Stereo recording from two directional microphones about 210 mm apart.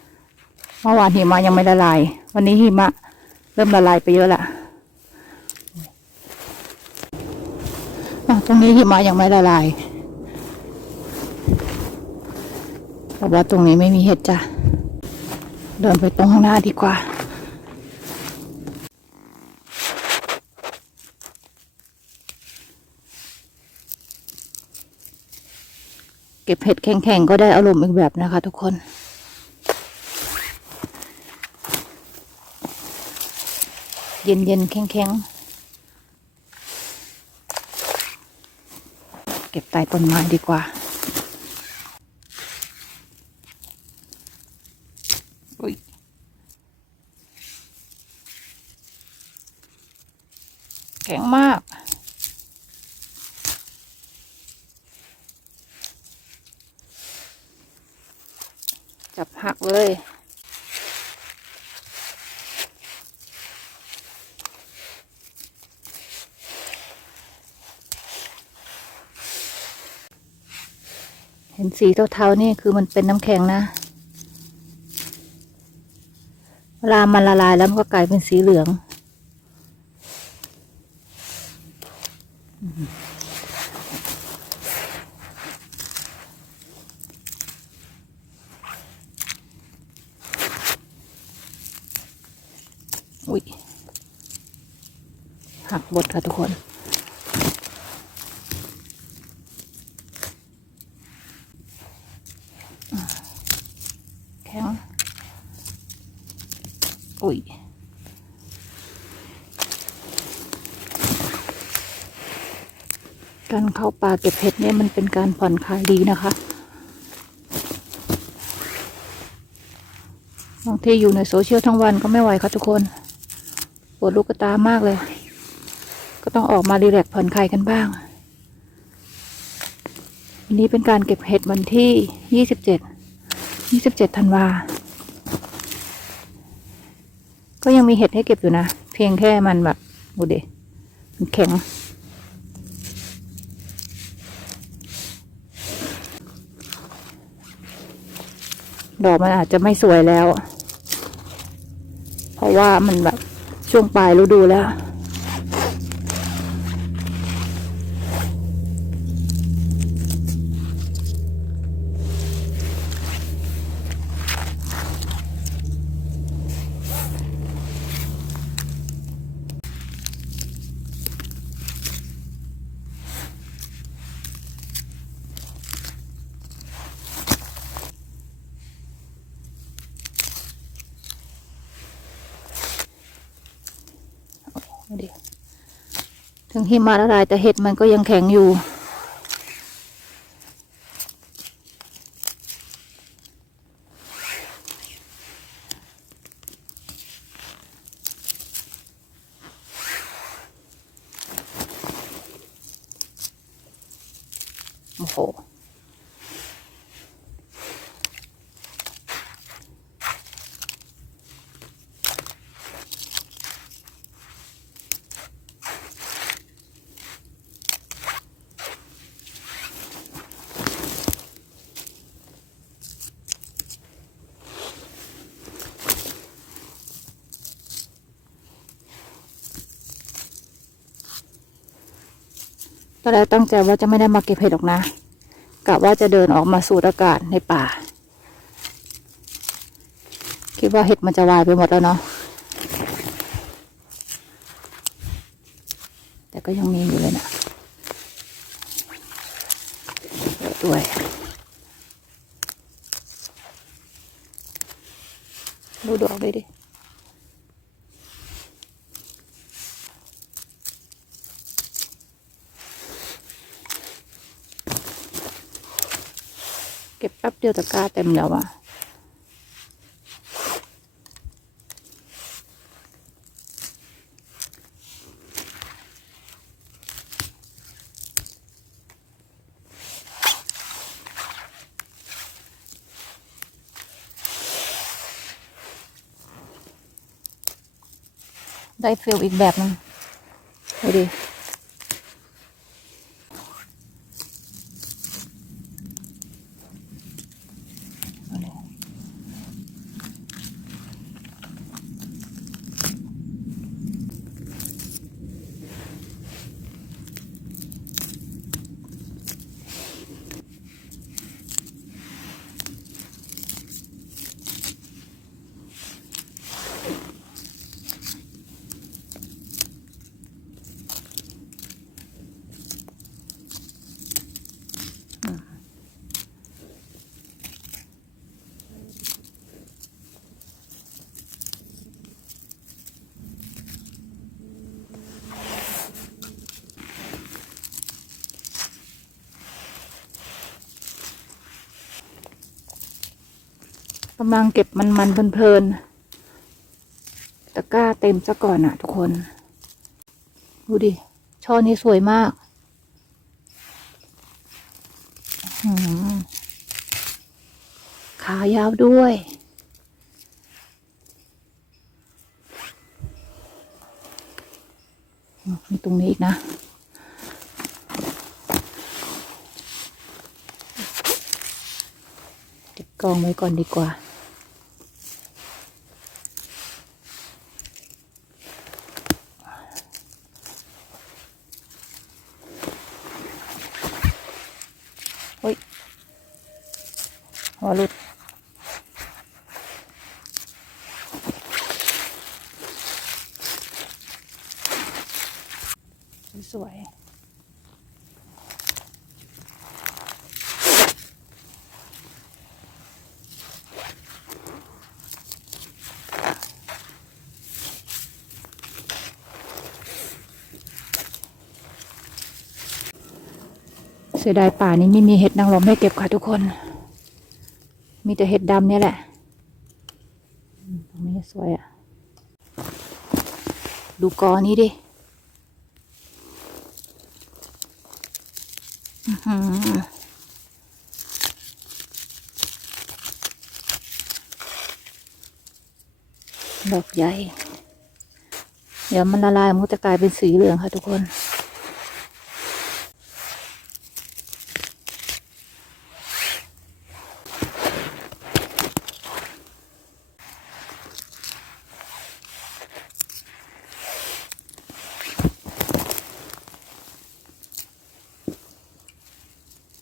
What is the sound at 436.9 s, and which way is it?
Speech, 5° left (ahead or behind).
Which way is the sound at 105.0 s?
55° left (ahead or behind).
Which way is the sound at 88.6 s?
35° left (ahead or behind).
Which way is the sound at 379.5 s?
5° left (ahead or behind).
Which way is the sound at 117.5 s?
10° right (ahead or behind).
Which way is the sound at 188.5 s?
50° left (ahead or behind).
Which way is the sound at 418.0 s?
Centre (ahead or behind).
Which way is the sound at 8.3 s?
20° left (ahead or behind).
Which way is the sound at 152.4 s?
10° left (ahead or behind).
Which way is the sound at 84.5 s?
45° left (ahead or behind).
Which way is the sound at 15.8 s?
20° left (ahead or behind).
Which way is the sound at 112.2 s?
40° left (ahead or behind).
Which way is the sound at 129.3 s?
55° left (ahead or behind).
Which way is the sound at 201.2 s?
40° left (ahead or behind).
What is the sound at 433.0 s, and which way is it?
Tearing, 5° left (ahead or behind).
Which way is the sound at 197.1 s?
30° left (ahead or behind).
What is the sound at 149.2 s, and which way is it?
Speech, 5° left (ahead or behind).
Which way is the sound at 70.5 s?
45° left (ahead or behind).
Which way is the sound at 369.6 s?
20° left (ahead or behind).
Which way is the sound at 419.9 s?
15° left (ahead or behind).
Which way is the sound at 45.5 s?
Centre (ahead or behind).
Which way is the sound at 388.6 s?
50° left (ahead or behind).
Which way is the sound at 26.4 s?
5° left (ahead or behind).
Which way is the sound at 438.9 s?
5° left (ahead or behind).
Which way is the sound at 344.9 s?
10° left (ahead or behind).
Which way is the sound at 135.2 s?
20° left (ahead or behind).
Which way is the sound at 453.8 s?
35° left (ahead or behind).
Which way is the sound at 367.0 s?
Centre (ahead or behind).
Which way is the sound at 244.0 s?
5° left (ahead or behind).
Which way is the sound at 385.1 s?
45° left (ahead or behind).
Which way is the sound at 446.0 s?
45° left (ahead or behind).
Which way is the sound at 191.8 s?
10° left (ahead or behind).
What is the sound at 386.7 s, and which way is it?
Tearing, 15° left (ahead or behind).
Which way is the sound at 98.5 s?
35° left (ahead or behind).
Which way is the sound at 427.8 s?
25° left (ahead or behind).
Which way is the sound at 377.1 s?
40° left (ahead or behind).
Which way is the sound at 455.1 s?
35° left (ahead or behind).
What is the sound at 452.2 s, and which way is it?
Rub, 20° left (ahead or behind).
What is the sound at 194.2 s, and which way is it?
Zipper, 45° left (ahead or behind).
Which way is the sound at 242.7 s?
40° left (ahead or behind).